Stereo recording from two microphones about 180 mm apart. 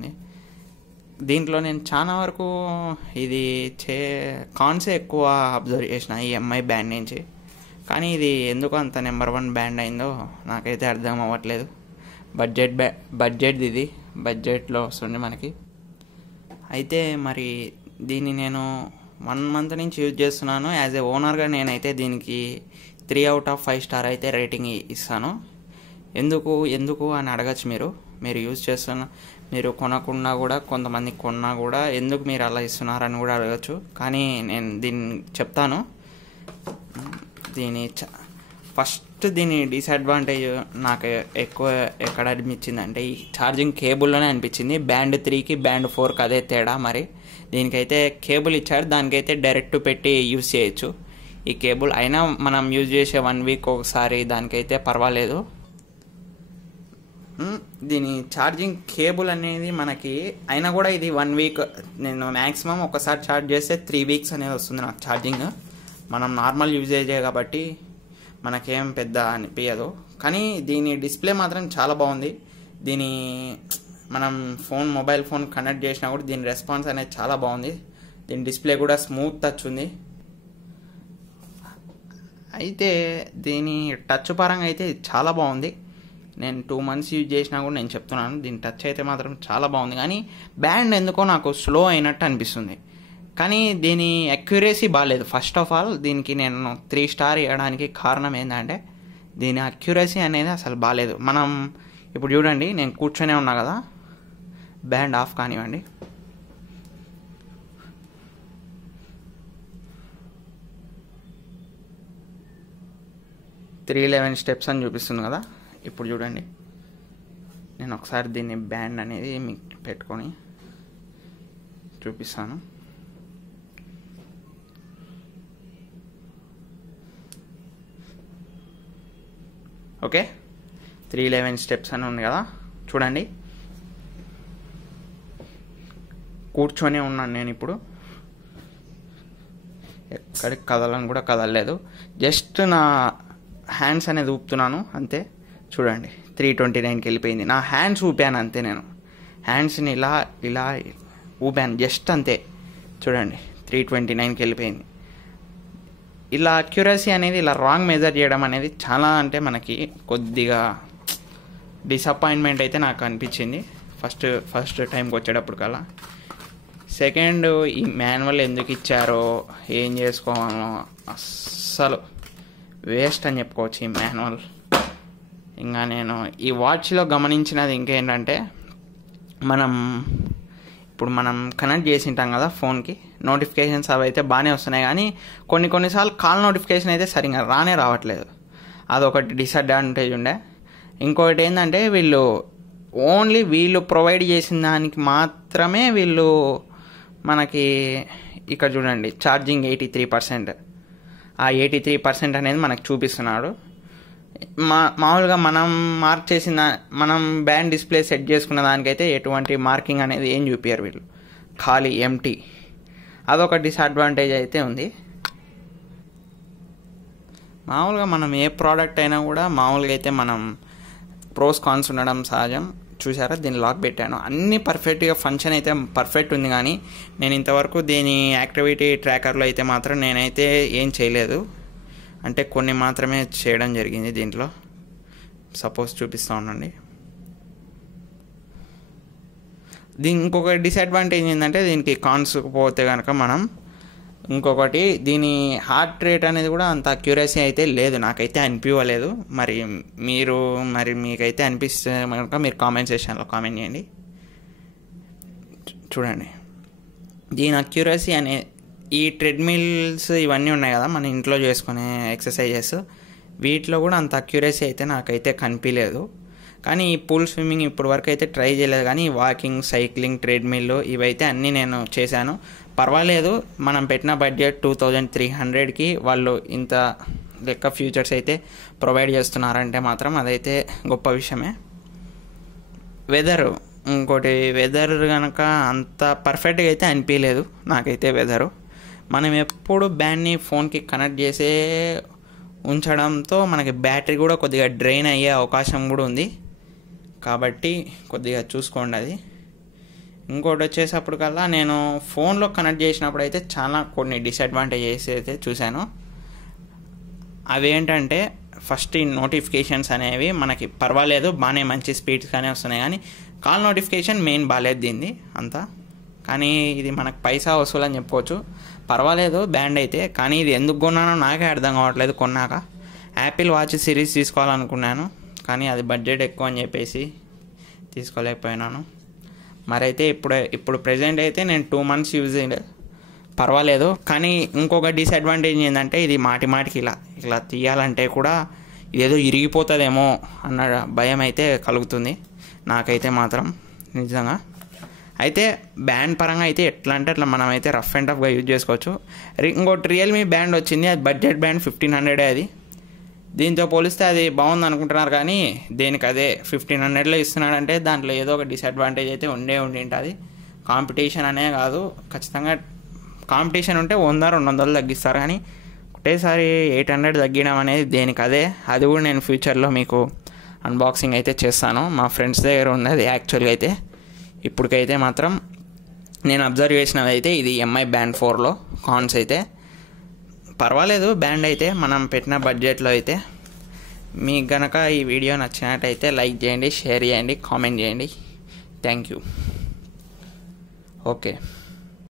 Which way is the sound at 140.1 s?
25° left (ahead or behind).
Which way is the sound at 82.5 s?
20° left (ahead or behind).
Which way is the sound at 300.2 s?
35° left (ahead or behind).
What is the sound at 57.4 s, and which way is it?
Speech, 20° left (ahead or behind).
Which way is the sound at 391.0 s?
25° left (ahead or behind).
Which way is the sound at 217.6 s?
30° left (ahead or behind).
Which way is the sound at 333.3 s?
40° left (ahead or behind).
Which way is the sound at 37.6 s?
40° left (ahead or behind).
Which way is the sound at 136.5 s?
15° left (ahead or behind).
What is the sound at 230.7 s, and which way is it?
Speech, 40° left (ahead or behind).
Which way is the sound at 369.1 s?
60° left (ahead or behind).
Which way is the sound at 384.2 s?
45° left (ahead or behind).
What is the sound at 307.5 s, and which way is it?
Speech, 35° left (ahead or behind).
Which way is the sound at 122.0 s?
15° left (ahead or behind).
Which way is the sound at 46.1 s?
30° left (ahead or behind).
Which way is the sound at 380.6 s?
50° left (ahead or behind).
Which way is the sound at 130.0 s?
15° left (ahead or behind).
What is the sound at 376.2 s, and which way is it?
Speech, 50° left (ahead or behind).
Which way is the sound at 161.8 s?
20° left (ahead or behind).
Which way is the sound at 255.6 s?
30° left (ahead or behind).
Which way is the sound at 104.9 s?
20° left (ahead or behind).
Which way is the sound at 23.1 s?
40° left (ahead or behind).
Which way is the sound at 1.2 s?
40° left (ahead or behind).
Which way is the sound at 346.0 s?
55° left (ahead or behind).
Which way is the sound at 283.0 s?
50° left (ahead or behind).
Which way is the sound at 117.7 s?
10° left (ahead or behind).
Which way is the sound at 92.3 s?
25° left (ahead or behind).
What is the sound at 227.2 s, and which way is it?
Speech, 40° left (ahead or behind).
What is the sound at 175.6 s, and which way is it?
Speech, 25° left (ahead or behind).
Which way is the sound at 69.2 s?
25° left (ahead or behind).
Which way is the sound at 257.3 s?
40° left (ahead or behind).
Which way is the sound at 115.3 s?
20° left (ahead or behind).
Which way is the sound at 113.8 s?
15° left (ahead or behind).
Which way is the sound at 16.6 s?
40° left (ahead or behind).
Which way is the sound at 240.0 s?
40° left (ahead or behind).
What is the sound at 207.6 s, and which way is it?
Speech, 10° left (ahead or behind).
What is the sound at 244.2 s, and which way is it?
Speech, 25° left (ahead or behind).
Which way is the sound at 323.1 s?
45° left (ahead or behind).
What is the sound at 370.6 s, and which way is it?
Speech, 35° left (ahead or behind).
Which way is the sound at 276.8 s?
25° left (ahead or behind).